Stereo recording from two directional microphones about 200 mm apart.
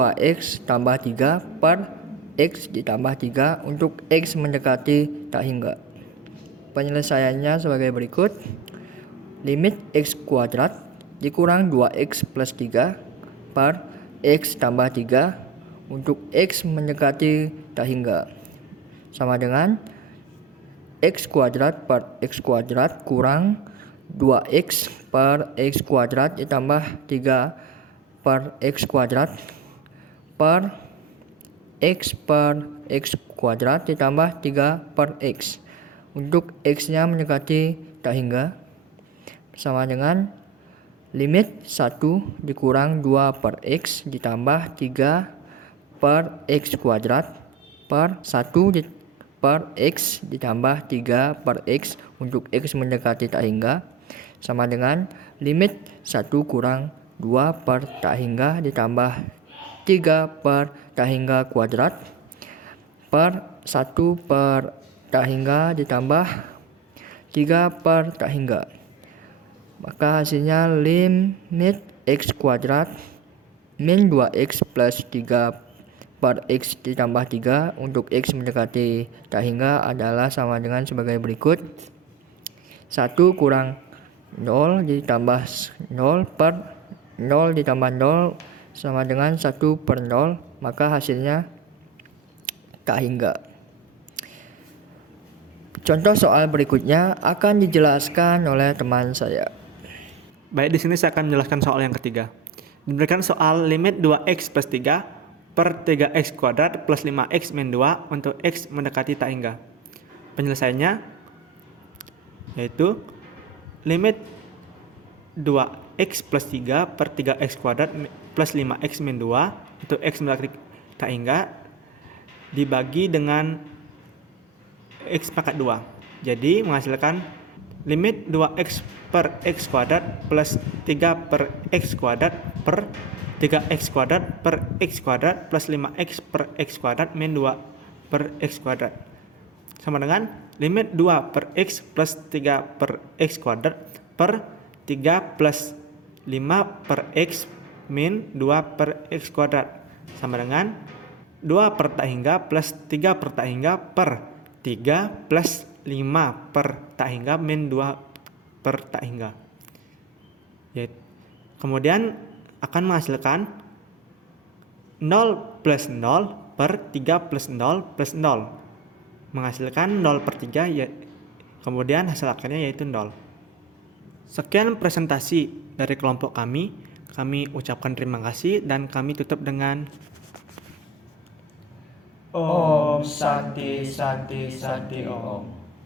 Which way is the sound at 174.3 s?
45° right (ahead or behind).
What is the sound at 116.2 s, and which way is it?
A man's voice, 40° right (ahead or behind).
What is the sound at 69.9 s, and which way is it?
Speech, 40° right (ahead or behind).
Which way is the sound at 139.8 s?
40° right (ahead or behind).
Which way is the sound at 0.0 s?
40° right (ahead or behind).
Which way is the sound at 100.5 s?
50° right (ahead or behind).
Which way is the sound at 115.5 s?
40° right (ahead or behind).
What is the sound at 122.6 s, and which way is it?
A man's voice, 40° right (ahead or behind).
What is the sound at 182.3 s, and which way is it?
Mantra, 10° left (ahead or behind).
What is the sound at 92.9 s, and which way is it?
Speech, 40° right (ahead or behind).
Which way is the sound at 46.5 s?
45° right (ahead or behind).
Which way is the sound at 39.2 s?
40° right (ahead or behind).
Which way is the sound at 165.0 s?
40° right (ahead or behind).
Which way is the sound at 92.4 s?
45° right (ahead or behind).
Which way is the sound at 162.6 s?
40° right (ahead or behind).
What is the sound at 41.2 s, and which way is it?
Speech, 45° right (ahead or behind).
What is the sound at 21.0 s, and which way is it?
A man's voice, 45° right (ahead or behind).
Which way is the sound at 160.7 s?
40° right (ahead or behind).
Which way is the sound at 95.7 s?
45° right (ahead or behind).